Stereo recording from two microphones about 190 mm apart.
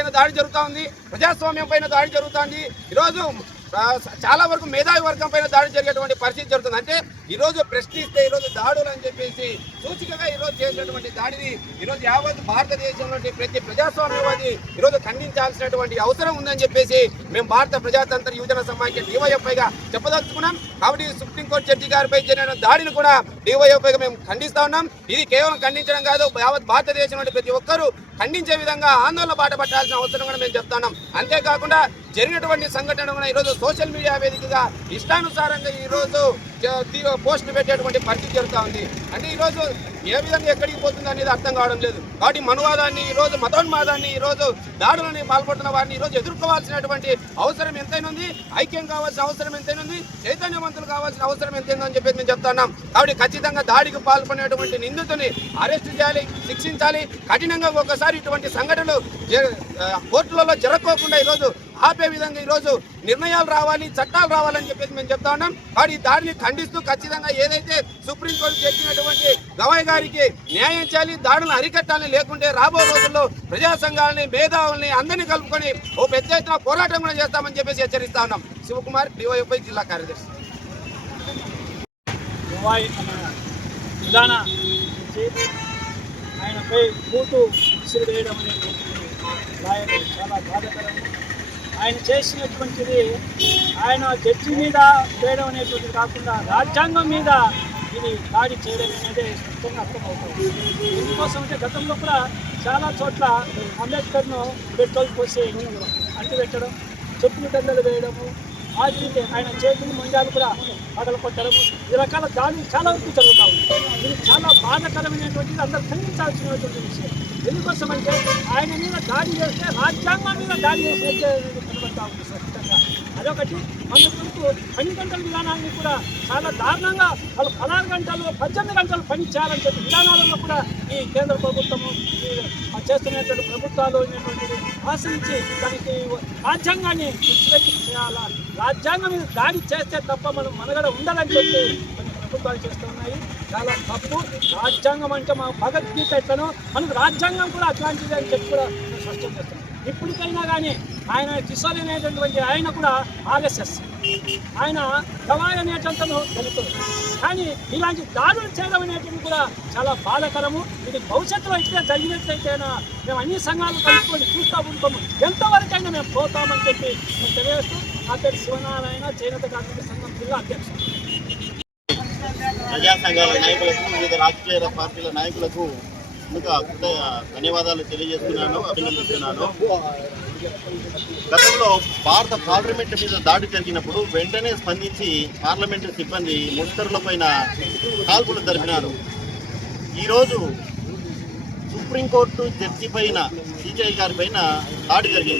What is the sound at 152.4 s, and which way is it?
Speech, centre (ahead or behind).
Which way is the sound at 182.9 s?
15° left (ahead or behind).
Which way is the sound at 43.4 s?
5° right (ahead or behind).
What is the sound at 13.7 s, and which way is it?
A man's voice, 10° left (ahead or behind).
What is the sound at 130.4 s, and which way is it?
Speech, centre (ahead or behind).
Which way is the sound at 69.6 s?
5° left (ahead or behind).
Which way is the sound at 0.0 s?
5° right (ahead or behind).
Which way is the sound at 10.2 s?
5° left (ahead or behind).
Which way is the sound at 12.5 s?
45° right (ahead or behind).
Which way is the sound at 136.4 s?
5° right (ahead or behind).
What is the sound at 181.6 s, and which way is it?
Speech, 10° right (ahead or behind).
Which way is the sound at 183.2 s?
Centre (ahead or behind).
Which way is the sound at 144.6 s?
Centre (ahead or behind).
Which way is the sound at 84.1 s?
Centre (ahead or behind).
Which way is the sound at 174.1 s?
Centre (ahead or behind).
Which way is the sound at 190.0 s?
5° right (ahead or behind).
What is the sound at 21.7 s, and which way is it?
Speech, centre (ahead or behind).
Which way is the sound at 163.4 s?
Centre (ahead or behind).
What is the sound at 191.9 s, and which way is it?
Speech, 5° right (ahead or behind).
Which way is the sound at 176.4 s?
Centre (ahead or behind).